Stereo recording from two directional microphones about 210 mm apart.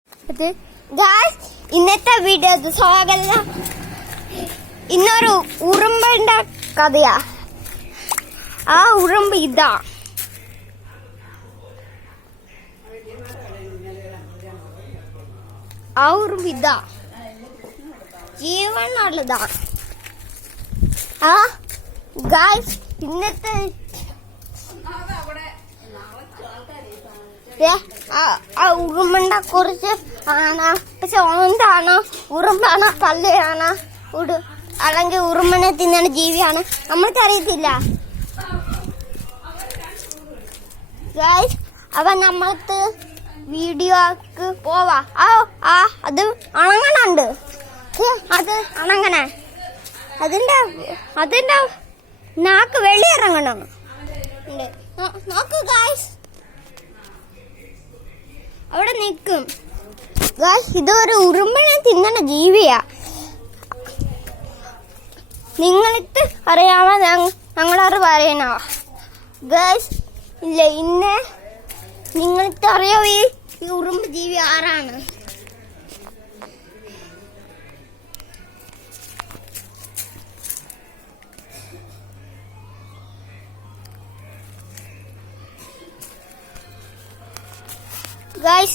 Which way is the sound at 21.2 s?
10° right (ahead or behind).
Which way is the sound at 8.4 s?
10° left (ahead or behind).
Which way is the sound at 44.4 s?
5° left (ahead or behind).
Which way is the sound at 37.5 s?
5° left (ahead or behind).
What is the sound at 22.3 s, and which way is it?
A child's voice, 15° right (ahead or behind).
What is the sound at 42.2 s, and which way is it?
Speech, 20° right (ahead or behind).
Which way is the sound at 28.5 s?
10° right (ahead or behind).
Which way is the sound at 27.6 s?
20° left (ahead or behind).